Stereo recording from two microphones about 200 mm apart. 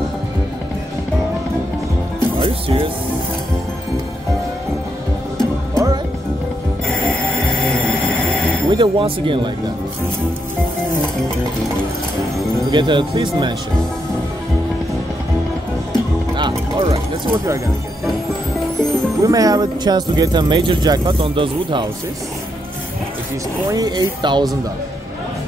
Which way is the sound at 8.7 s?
30° right (ahead or behind).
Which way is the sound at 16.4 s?
20° right (ahead or behind).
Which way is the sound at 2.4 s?
30° right (ahead or behind).